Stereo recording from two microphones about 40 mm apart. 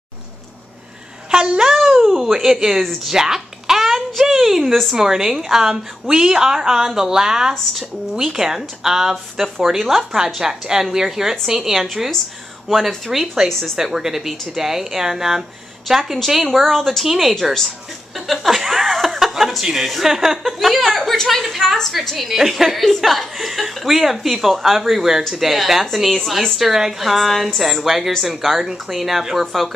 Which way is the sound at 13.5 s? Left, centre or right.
Centre.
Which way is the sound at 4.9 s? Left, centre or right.
Centre.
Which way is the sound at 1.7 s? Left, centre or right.
Centre.